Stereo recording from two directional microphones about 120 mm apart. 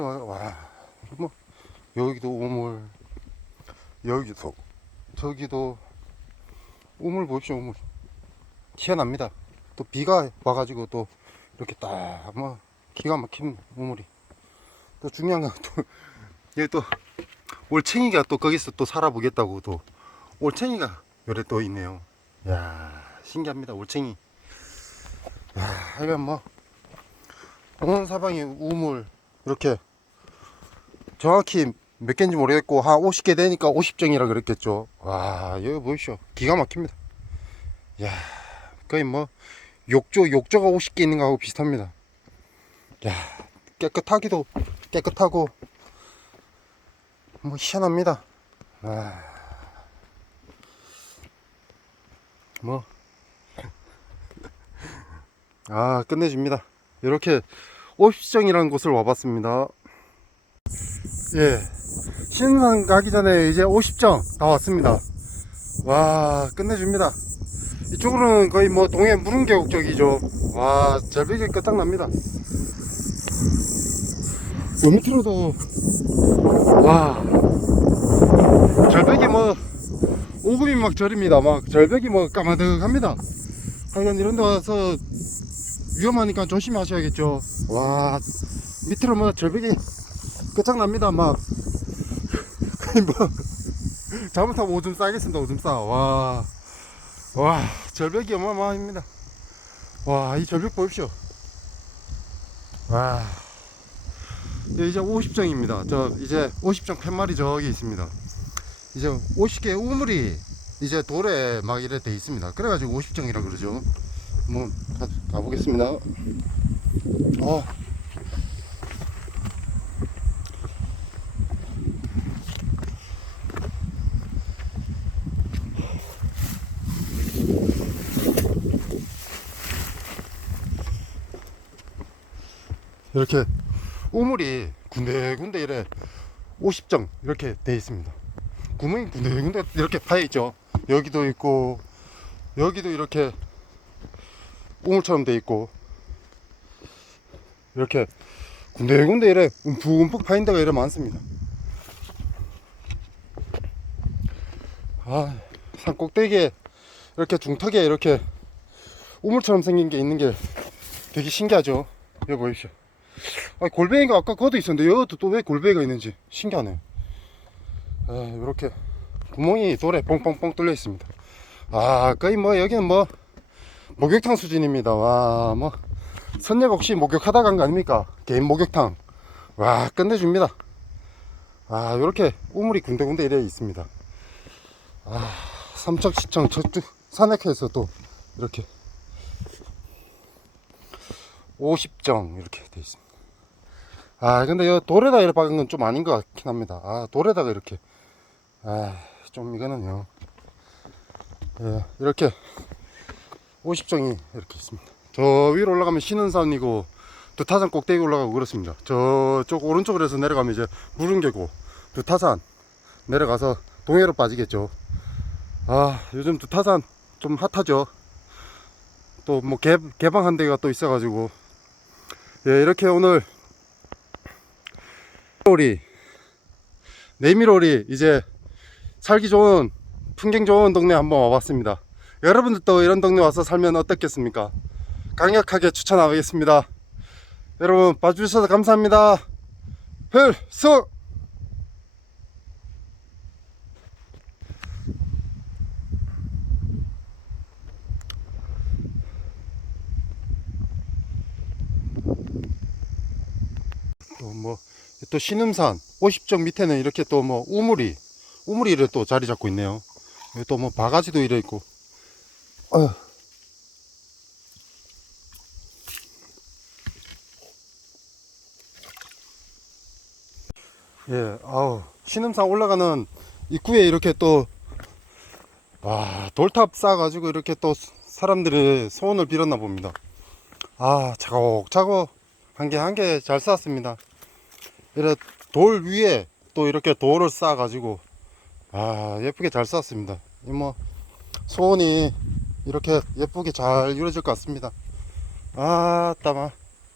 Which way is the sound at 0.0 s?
10° right (ahead or behind).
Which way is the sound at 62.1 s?
20° right (ahead or behind).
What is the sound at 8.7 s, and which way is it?
Speech, 15° right (ahead or behind).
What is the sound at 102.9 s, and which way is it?
Speech, 15° right (ahead or behind).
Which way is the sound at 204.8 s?
5° left (ahead or behind).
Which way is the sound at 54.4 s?
10° right (ahead or behind).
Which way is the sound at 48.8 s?
10° right (ahead or behind).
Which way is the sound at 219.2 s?
10° right (ahead or behind).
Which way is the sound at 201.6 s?
10° right (ahead or behind).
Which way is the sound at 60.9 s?
20° right (ahead or behind).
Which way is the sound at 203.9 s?
20° right (ahead or behind).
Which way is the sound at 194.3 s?
10° right (ahead or behind).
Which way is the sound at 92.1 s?
10° right (ahead or behind).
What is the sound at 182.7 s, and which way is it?
Speech, 20° right (ahead or behind).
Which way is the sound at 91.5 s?
10° left (ahead or behind).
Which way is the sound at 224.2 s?
15° right (ahead or behind).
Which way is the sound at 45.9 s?
15° right (ahead or behind).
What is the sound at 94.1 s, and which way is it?
Speech, 15° right (ahead or behind).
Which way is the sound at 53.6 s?
5° left (ahead or behind).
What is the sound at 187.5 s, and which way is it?
Speech, 50° right (ahead or behind).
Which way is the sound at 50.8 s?
40° right (ahead or behind).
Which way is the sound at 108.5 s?
45° right (ahead or behind).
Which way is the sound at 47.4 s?
Centre (ahead or behind).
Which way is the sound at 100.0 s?
15° right (ahead or behind).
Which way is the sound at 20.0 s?
10° right (ahead or behind).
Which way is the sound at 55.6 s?
20° right (ahead or behind).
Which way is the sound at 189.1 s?
60° right (ahead or behind).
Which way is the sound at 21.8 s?
10° right (ahead or behind).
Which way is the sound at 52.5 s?
25° right (ahead or behind).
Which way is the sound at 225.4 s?
5° left (ahead or behind).